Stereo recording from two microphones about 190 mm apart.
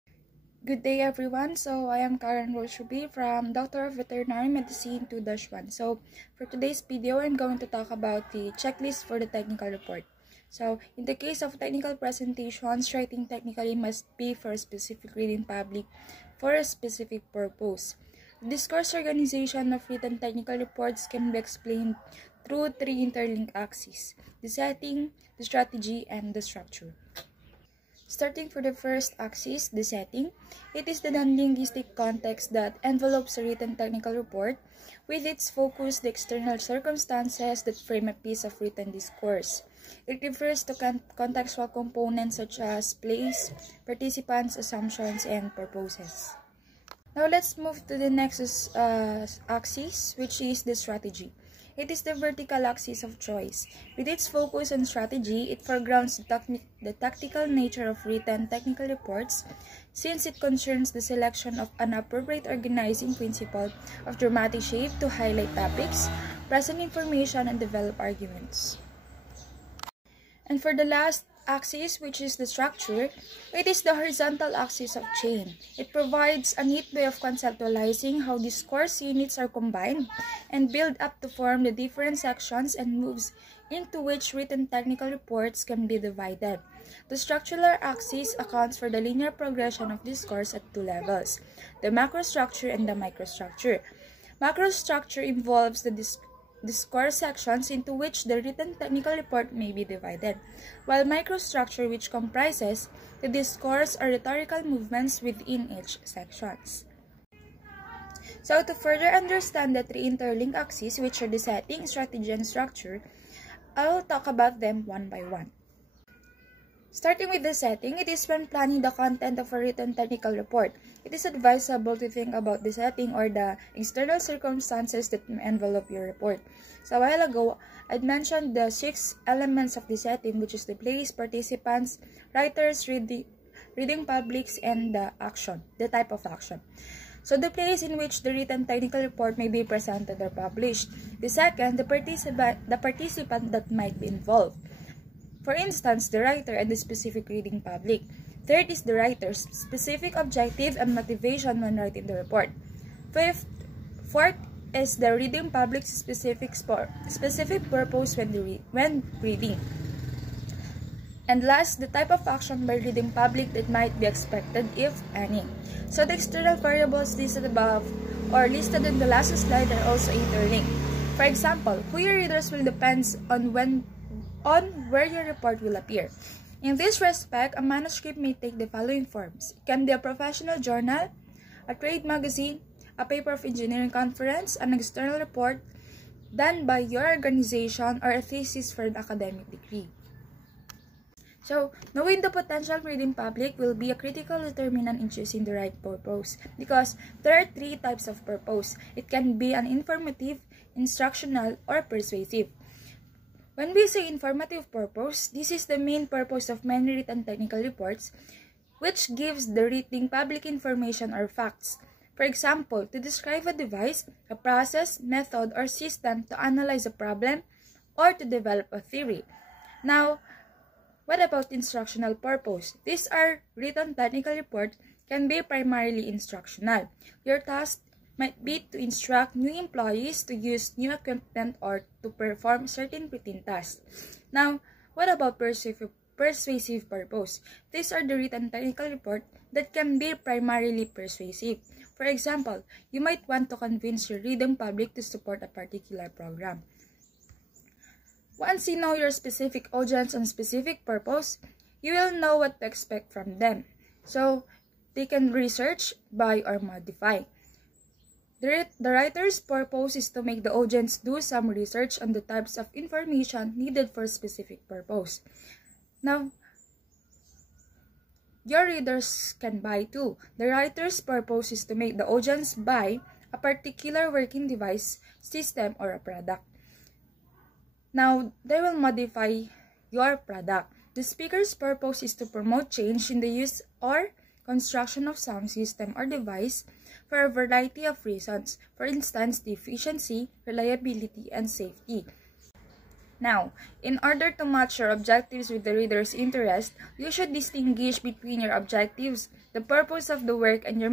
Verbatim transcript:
Good day everyone. So I am Karen Rose Ruby from Doctor of Veterinary Medicine two dash one. So for today's video, I'm going to talk about the checklist for the technical report. So in the case of technical presentations, writing technically must be for a specific reading public for a specific purpose. The discourse organization of written technical reports can be explained through three interlinked axes: the setting, the strategy, and the structure. Starting for the first axis, the setting, it is the non-linguistic context that envelopes a written technical report, with its focus the external circumstances that frame a piece of written discourse. It refers to con contextual components such as place, participants, assumptions, and purposes. Now let's move to the next uh, axis, which is the strategy. It is the vertical axis of choice. With its focus on strategy, it foregrounds the, the tactical nature of written technical reports, since it concerns the selection of an appropriate organizing principle of dramatic shape to highlight topics, present information, and develop arguments. And for the last axis, which is the structure, it is the horizontal axis of chain. It provides a neat way of conceptualizing how discourse units are combined and build up to form the different sections and moves into which written technical reports can be divided. The structural axis accounts for the linear progression of discourse at two levels: the macrostructure and the microstructure. Macrostructure involves the discourse discourse sections into which the written technical report may be divided, while microstructure, which comprises the discourse or rhetorical movements within each sections. So to further understand the three interlinked axes, which are the setting, strategy, and structure, I will talk about them one by one. Starting with the setting, it is when planning the content of a written technical report. It is advisable to think about the setting or the external circumstances that envelop your report. So a while ago, I mentioned the six elements of the setting, which is the place, participants, writers, reading, reading publics, and the action, the type of action. So the place in which the written technical report may be presented or published. The second, the participant, the participant that might be involved. For instance, the writer and the specific reading public. Third is the writer's specific objective and motivation when writing the report. Fifth, fourth is the reading public specific specific purpose when, the re when reading. And last, the type of action by reading public that might be expected, if any. So the external variables listed above or listed in the last slide are also interlinked. For example, who your readers will depend on when on where your report will appear. In this respect, a manuscript may take the following forms. It can be a professional journal, a trade magazine, a paper of engineering conference, an external report done by your organization, or a thesis for an academic degree. So, knowing the potential reading public will be a critical determinant in choosing the right purpose, because there are three types of purpose. It can be an informative, instructional, or persuasive. When we say informative purpose, this is the main purpose of many written technical reports, which gives the reading public information or facts. For example, to describe a device, a process, method, or system to analyze a problem, or to develop a theory. Now, what about instructional purpose? These are written technical reports can be primarily instructional. Your task might be to instruct new employees to use new equipment or to perform certain routine tasks. Now, what about persuasive, persuasive purpose? These are the written technical reports that can be primarily persuasive. For example, you might want to convince your reading public to support a particular program. Once you know your specific audience and specific purpose, you will know what to expect from them. So, they can research, buy, or modify. The, the writer's purpose is to make the audience do some research on the types of information needed for a specific purpose. Now, your readers can buy too. The writer's purpose is to make the audience buy a particular working device, system, or a product. Now, they will modify your product. The speaker's purpose is to promote change in the use or construction of sound system or device for a variety of reasons. For instance, the efficiency, reliability, and safety. Now, in order to match your objectives with the reader's interest, you should distinguish between your objectives, the purpose of the work, and your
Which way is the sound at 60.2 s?
15° left (ahead or behind).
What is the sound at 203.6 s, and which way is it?
A woman's voice, 10° left (ahead or behind).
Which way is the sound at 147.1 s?
10° left (ahead or behind).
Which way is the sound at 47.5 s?
20° left (ahead or behind).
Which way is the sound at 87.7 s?
15° left (ahead or behind).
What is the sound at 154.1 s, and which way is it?
Guitar, 10° left (ahead or behind).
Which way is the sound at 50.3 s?
15° left (ahead or behind).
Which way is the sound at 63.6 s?
Centre (ahead or behind).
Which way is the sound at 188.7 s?
10° left (ahead or behind).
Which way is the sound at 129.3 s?
15° left (ahead or behind).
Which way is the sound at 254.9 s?
10° left (ahead or behind).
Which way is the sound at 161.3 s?
10° left (ahead or behind).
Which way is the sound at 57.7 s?
15° left (ahead or behind).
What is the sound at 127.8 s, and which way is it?
A woman's voice, 15° left (ahead or behind).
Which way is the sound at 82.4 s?
15° left (ahead or behind).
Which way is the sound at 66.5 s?
15° left (ahead or behind).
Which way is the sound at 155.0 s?
10° left (ahead or behind).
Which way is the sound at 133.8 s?
15° left (ahead or behind).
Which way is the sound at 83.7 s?
75° left (ahead or behind).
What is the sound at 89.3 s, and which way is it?
A woman's voice, 10° left (ahead or behind).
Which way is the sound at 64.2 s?
15° left (ahead or behind).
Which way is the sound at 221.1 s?
10° left (ahead or behind).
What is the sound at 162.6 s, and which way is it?
A woman's voice, 10° left (ahead or behind).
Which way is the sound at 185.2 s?
5° left (ahead or behind).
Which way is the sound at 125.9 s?
10° left (ahead or behind).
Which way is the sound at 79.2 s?
10° left (ahead or behind).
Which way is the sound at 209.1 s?
10° left (ahead or behind).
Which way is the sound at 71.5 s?
70° left (ahead or behind).